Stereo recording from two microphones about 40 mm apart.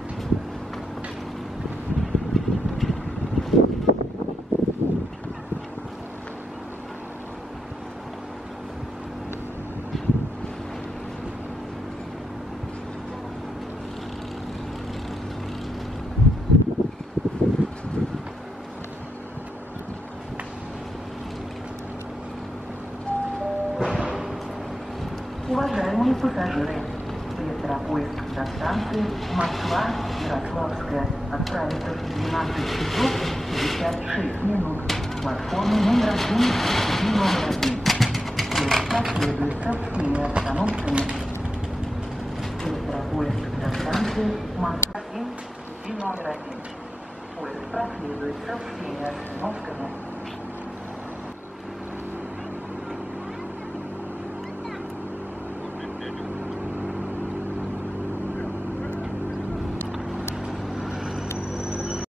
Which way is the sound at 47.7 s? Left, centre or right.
Centre.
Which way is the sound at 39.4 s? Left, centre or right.
Right.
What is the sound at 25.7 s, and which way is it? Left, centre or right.
Speech, centre.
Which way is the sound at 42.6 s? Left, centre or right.
Centre.